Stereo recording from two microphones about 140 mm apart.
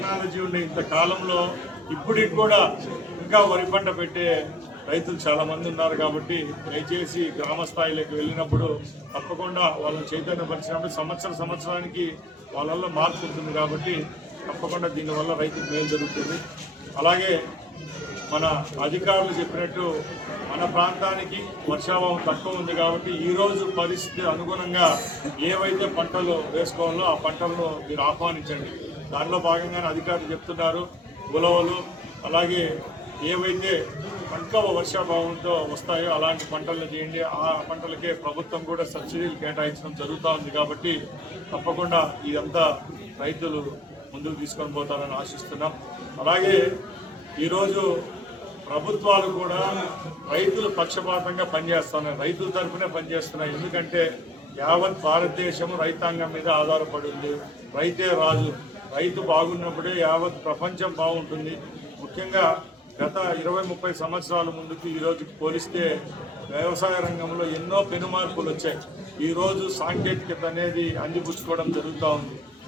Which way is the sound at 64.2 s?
35° right (ahead or behind).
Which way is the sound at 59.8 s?
35° right (ahead or behind).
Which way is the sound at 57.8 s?
35° right (ahead or behind).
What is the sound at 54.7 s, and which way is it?
A man's voice, 35° right (ahead or behind).